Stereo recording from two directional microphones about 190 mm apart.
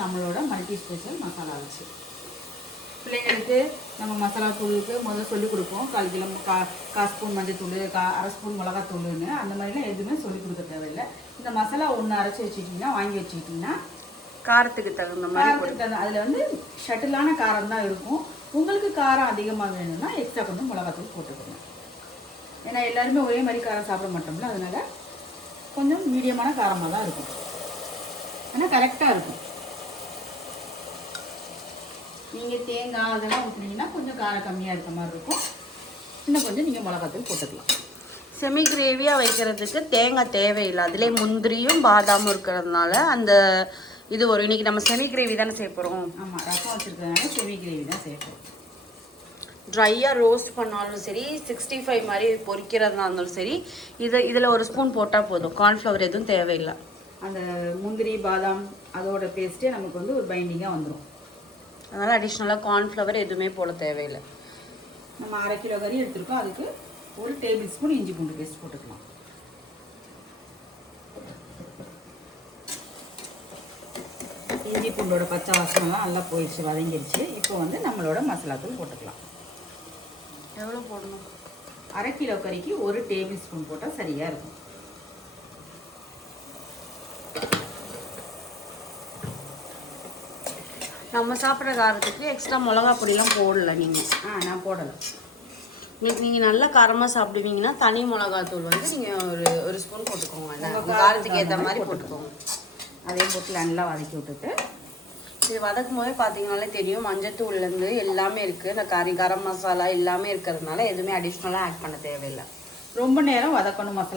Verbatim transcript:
நம்மளோட multi special masala வச்சு பிள்ளைங்களுக்கு நம்ம மசாலா தூளுக்கு முதல்ல சொல்லிக் கொடுப்போம். கால் கிலோ கா கால் ஸ்பூன் மஞ்சத்தூள், கா அரை ஸ்பூன் மிளகாத்தூள்னு அந்த மாதிரிலாம் எதுவுமே சொல்லிக் கொடுக்க தேவையில்லை. இந்த மசாலா ஒன்று அரைச்சி வச்சுக்கிட்டிங்கன்னா வாங்கி வச்சுக்கிட்டிங்கன்னா காரத்துக்கு தகுந்த மாதிரி தகுந்த அதில் வந்து ஷட்டிலான காரம் தான் இருக்கும். உங்களுக்கு காரம் அதிகமாக வேணும்னா எக்ஸ்ட்ரா கொஞ்சம் மிளகாத்தூள் போட்டுக்கோங்க. ஏன்னா எல்லாருமே ஒரே மாதிரி காரம் சாப்பிட மாட்டோம்ல, அதனால் கொஞ்சம் மீடியமான காரமாக தான் இருக்கும். ஆனால் கரெக்டாக இருக்கும். நீங்கள் தேங்காய் அதெல்லாம் ஊற்றினீங்கன்னா கொஞ்சம் காரம் கம்மியாக இருக்க மாதிரி இருக்கும். இன்னும் கொஞ்சம் நீங்கள் மிளகாத்தூள் போட்டுக்கலாம். செமி கிரேவியாக வைக்கிறதுக்கு தேங்காய் தேவையில்லை. அதிலே முந்திரியும் பாதாமும் இருக்கிறதுனால அந்த இது ஒரு இன்றைக்கி நம்ம செமி கிரேவி தானே செய்ய போகிறோம். ஆமாம், ரசம் வச்சுருக்கிறதுனால செமி கிரேவி தான் செய்ய போகிறோம். ட்ரையாக ரோஸ்ட் பண்ணாலும் சரி, சிக்ஸ்டி ஃபைவ் மாதிரி பொரிக்கிறதா இருந்தாலும் சரி, இதை இதில் ஒரு ஸ்பூன் போட்டால் போதும். கார்ன்ஃப்ளவர் எதுவும் தேவையில்லை. அந்த முந்திரி பாதாம் அதோட பேஸ்ட்டே நமக்கு வந்து ஒரு பைண்டிங்காக வந்துடும். அதனால் அடிஷ்னலாக கார்ன்ஃப்ளவர் எதுவுமே போட தேவையில்லை. நம்ம அரை கிலோ கறி எடுத்துருக்கோம். அதுக்கு ஒரு டேபிள் ஸ்பூன் இஞ்சி பூண்டு பேஸ்ட் போட்டுக்கலாம். இஞ்சி பூண்டோட பச்சை வாசனைலாம் நல்லா போயிடுச்சு, வதங்கிடுச்சு. இப்போ வந்து நம்மளோட மசாலாத்தூள் போட்டுக்கலாம். எவ்வளோ போடணும்? அரை கிலோ கறிக்கு ஒரு டேபிள் ஸ்பூன் போட்டால் சரியாக இருக்கும். நம்ம சாப்பிட்ற காரத்துக்கு எக்ஸ்ட்ரா மிளகா பொடியெலாம் போடலை நீங்கள்? ஆ, நான் போடலை. நீங்கள் நீங்கள் நல்லா காரமாக சாப்பிடுவீங்கன்னா தனி மிளகாத்தூள் வந்து நீங்கள் ஒரு ஒரு ஸ்பூன் போட்டுக்கோங்க. காரத்துக்கு ஏற்ற மாதிரி போட்டுக்கோங்க. அதையும் போட்டு நல்லா வதக்கி விட்டுட்டு இது வதக்கும் போதே பார்த்தீங்கனாலே தெரியும் மஞ்சத்தூள்லேருந்து எல்லாமே இருக்குது. இந்த கறி கரம் மசாலா எல்லாமே இருக்கிறதுனால எதுவுமே அடிஷ்னலாக ஆட் பண்ண தேவையில்லை. ரொம்ப நேரம் வதக்கணும் மசாலா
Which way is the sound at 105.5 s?
20° left (ahead or behind).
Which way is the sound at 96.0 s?
45° left (ahead or behind).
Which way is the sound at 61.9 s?
15° left (ahead or behind).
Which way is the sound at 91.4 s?
15° left (ahead or behind).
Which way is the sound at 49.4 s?
20° left (ahead or behind).